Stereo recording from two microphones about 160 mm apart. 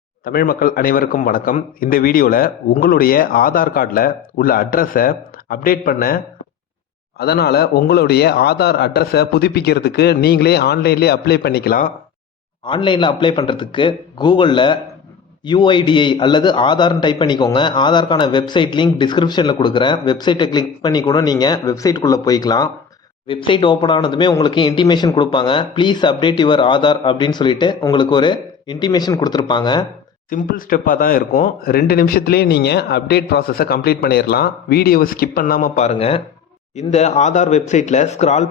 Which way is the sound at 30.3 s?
60° left (ahead or behind).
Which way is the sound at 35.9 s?
35° left (ahead or behind).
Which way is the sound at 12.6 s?
30° left (ahead or behind).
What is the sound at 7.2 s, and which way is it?
A man's voice, 80° left.